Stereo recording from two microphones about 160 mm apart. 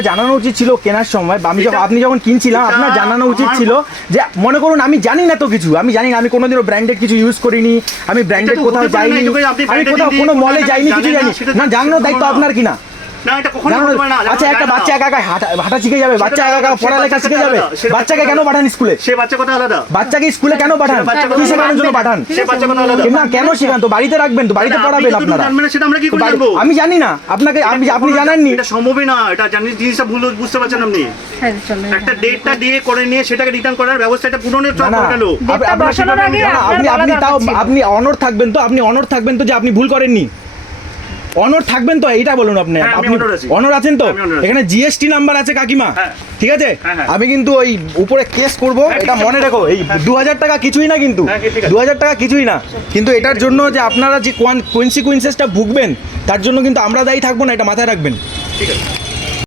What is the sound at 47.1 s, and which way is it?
Speech, 25° right (ahead or behind).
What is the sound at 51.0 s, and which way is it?
A man's voice, 10° left (ahead or behind).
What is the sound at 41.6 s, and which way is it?
Speech, 45° right (ahead or behind).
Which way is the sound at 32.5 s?
5° right (ahead or behind).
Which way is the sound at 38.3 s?
45° right (ahead or behind).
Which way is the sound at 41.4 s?
55° right (ahead or behind).